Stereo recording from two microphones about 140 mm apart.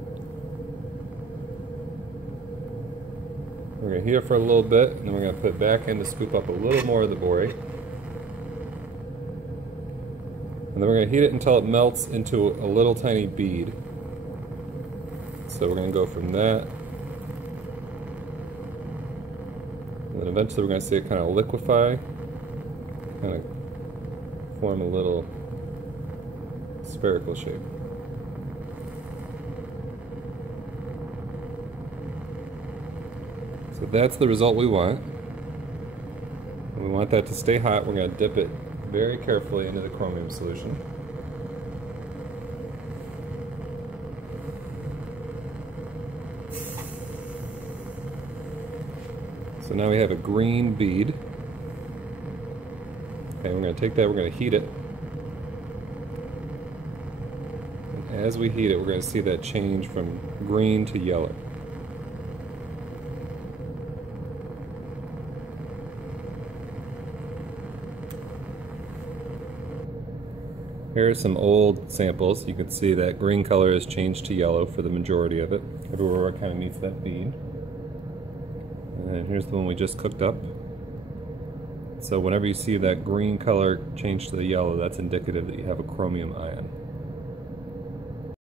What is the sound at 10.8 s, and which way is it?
Speech, 60° right (ahead or behind).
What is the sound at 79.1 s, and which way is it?
Speech, 50° right (ahead or behind).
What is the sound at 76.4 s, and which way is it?
Speech, 45° right (ahead or behind).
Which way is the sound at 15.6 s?
60° right (ahead or behind).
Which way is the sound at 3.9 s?
65° right (ahead or behind).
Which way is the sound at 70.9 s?
50° right (ahead or behind).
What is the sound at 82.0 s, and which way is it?
Speech, 50° right (ahead or behind).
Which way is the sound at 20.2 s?
60° right (ahead or behind).